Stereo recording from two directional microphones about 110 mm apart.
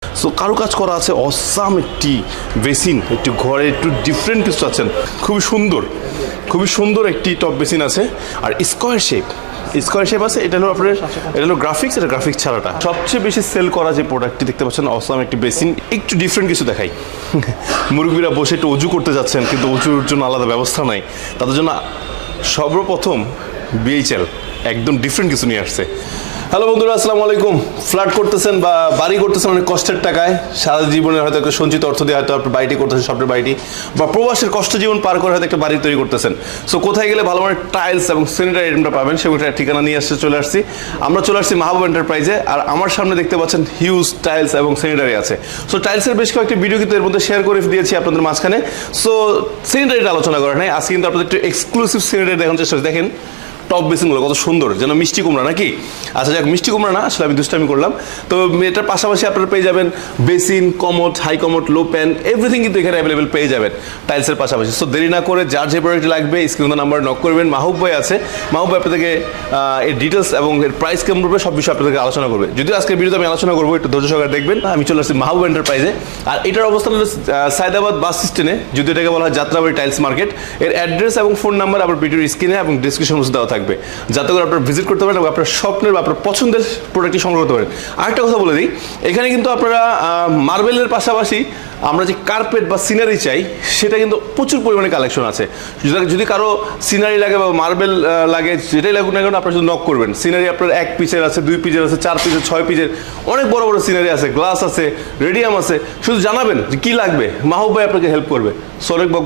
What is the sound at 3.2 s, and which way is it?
Speech, 20° right (ahead or behind).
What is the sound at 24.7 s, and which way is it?
A man's voice, 20° right (ahead or behind).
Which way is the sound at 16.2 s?
20° right (ahead or behind).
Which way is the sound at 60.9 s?
15° right (ahead or behind).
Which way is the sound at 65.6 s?
20° right (ahead or behind).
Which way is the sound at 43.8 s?
15° right (ahead or behind).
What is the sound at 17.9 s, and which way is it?
Speech, 20° right (ahead or behind).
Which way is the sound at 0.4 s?
25° right (ahead or behind).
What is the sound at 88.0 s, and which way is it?
A man's voice, 20° right (ahead or behind).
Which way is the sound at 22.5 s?
30° right (ahead or behind).